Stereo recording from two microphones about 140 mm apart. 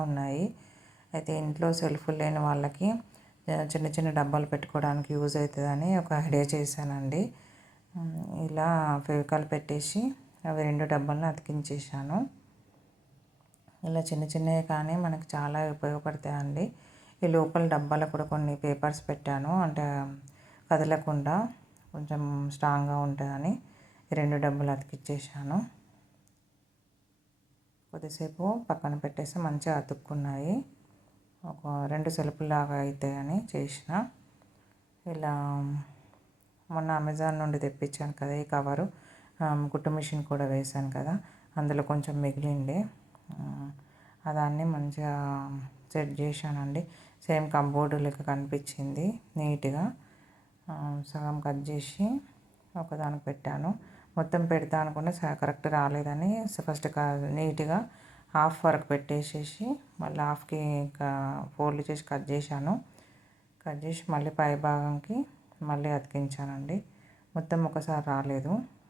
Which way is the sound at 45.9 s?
10° left (ahead or behind).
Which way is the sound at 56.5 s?
5° left (ahead or behind).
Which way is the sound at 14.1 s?
15° left (ahead or behind).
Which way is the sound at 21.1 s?
10° left (ahead or behind).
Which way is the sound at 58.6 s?
15° left (ahead or behind).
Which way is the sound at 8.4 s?
15° left (ahead or behind).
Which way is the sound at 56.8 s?
15° left (ahead or behind).